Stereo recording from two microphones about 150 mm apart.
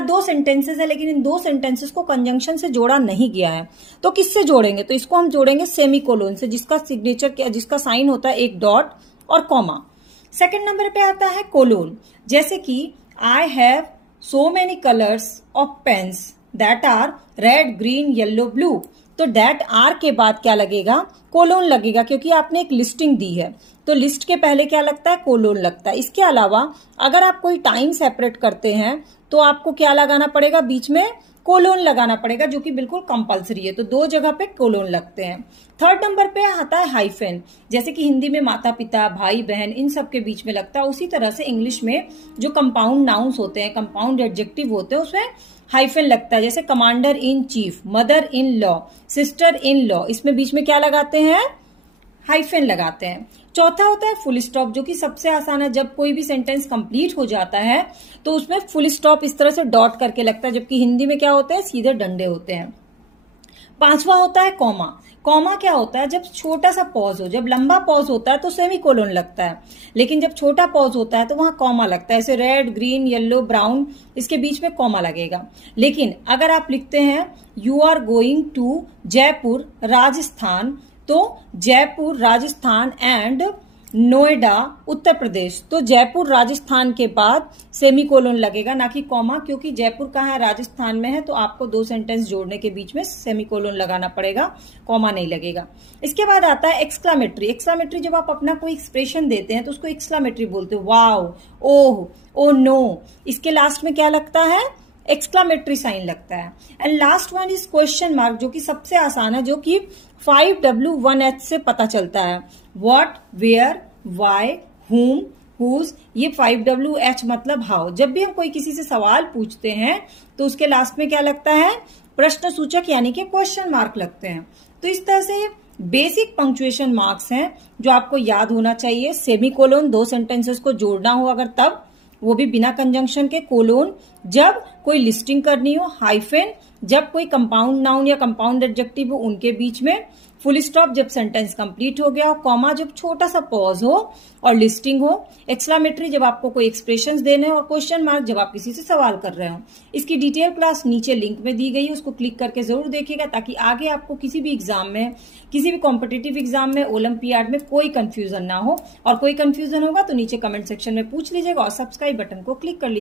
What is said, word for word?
दो सेंटेंसेस है लेकिन इन दो सेंटेंसेस को कंजंक्शन से जोड़ा नहीं गया है, तो किससे जोड़ेंगे? तो इसको हम जोड़ेंगे सेमीकोलन से, जिसका सिग्नेचर जिसका साइन होता है एक डॉट और कॉमा। सेकंड नंबर पे आता है कोलोन, जैसे कि I have so many colours of pens that are red, green, yellow, blue. तो दैट आर के बाद क्या लगेगा? कोलोन लगेगा, क्योंकि आपने एक लिस्टिंग दी है तो लिस्ट के पहले क्या लगता है? कोलोन लगता है। इसके अलावा अगर आप कोई टाइम सेपरेट करते हैं तो आपको क्या लगाना पड़ेगा? बीच में कोलोन लगाना पड़ेगा, जो कि बिल्कुल कंपलसरी है। तो दो जगह पे कोलोन लगते हैं। थर्ड नंबर पे आता है हाइफेन, जैसे कि हिंदी में माता पिता, भाई बहन, इन सब के बीच में लगता है। उसी तरह से इंग्लिश में जो कंपाउंड नाउन्स होते हैं, कंपाउंड एडजेक्टिव होते हैं, उसमें हाइफेन लगता है। जैसे commander in chief, mother in law, sister in law, इसमें बीच में क्या लगाते हैं? हाइफेन लगाते हैं। चौथा होता है फुल स्टॉप, जो कि सबसे आसान है। जब कोई भी सेंटेंस कंप्लीट हो जाता है तो उसमें फुल स्टॉप इस तरह से डॉट करके लगता है, जबकि हिंदी में क्या होते हैं? सीधे डंडे होते हैं। पांचवा होता है कॉमा। कॉमा क्या होता है? जब छोटा सा पॉज हो। जब लंबा पॉज होता है तो सेमीकोलन लगता है, लेकिन जब छोटा पॉज होता है तो वहां कॉमा लगता है। ऐसे रेड, ग्रीन, येलो, ब्राउन, इसके बीच में कॉमा लगेगा। लेकिन अगर आप लिखते हैं you are going to Jaipur Rajasthan, तो जयपुर राजस्थान एंड नोएडा उत्तर प्रदेश, तो जयपुर राजस्थान के बाद सेमीकोलन लगेगा, ना कि कॉमा, क्योंकि जयपुर कहाँ है? राजस्थान में है। तो आपको दो सेंटेंस जोड़ने के बीच में सेमीकोलन लगाना पड़ेगा, कॉमा नहीं लगेगा। इसके बाद आता है एक्सक्लामेटरी। एक्सक्लामेटरी जब आप अपना कोई एक्सप्रेशन देते हैं तो उसको एक्सक्लामेटरी बोलते हो। वाओ, ओह, ओ नो, इसके लास्ट में क्या लगता है? एक्सक्लामेटरी साइन लगता है। And last one is question mark, जो कि सबसे आसान है, जो कि फाइव डब्ल्यू वन एच से पता चलता है। व्हाट, वेयर, वाई, हुम, हुज, ये फाइव डब्ल्यू एच मतलब हाउ। जब भी हम कोई किसी से सवाल पूछते हैं तो उसके लास्ट में क्या लगता है? प्रश्न सूचक यानी कि क्वेश्चन मार्क लगते हैं। तो इस तरह से बेसिक पंक्चुएशन मार्क्स हैं जो आपको याद होना चाहिए। सेमीकोलन दो सेंटेंसेस को जोड़ना हो अगर तब, वो भी बिना कंजंक्शन के। कोलोन जब कोई लिस्टिंग करनी हो। हाइफेन जब कोई कंपाउंड नाउन या कंपाउंड एडजेक्टिव हो उनके बीच में। फुल स्टॉप जब सेंटेंस कंप्लीट हो गया हो। कॉमा जब छोटा सा पॉज हो और लिस्टिंग हो। एक्सक्लामेटरी जब आपको कोई एक्सप्रेशंस देने हो, और क्वेश्चन मार्क जब आप किसी से सवाल कर रहे हो। इसकी डिटेल क्लास नीचे लिंक में दी गई है, उसको क्लिक करके जरूर देखिएगा, ताकि आगे आपको किसी भी एग्जाम में, किसी भी कॉम्पिटिटिव एग्जाम में, ओलंपियाड में कोई कंफ्यूजन ना हो। और कोई कंफ्यूजन होगा तो नीचे कमेंट सेक्शन में पूछ लीजिएगा और सब्सक्राइब बटन को क्लिक कर लीजिएगा।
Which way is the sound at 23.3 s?
40° right (ahead or behind).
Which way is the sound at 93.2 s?
45° right (ahead or behind).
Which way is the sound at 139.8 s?
50° right (ahead or behind).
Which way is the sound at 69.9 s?
45° right (ahead or behind).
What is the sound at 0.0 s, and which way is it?
A woman's voice, 50° right (ahead or behind).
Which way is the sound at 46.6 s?
45° right (ahead or behind).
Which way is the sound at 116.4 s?
50° right (ahead or behind).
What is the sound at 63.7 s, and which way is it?
A woman's voice, 45° right (ahead or behind).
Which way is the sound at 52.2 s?
55° right (ahead or behind).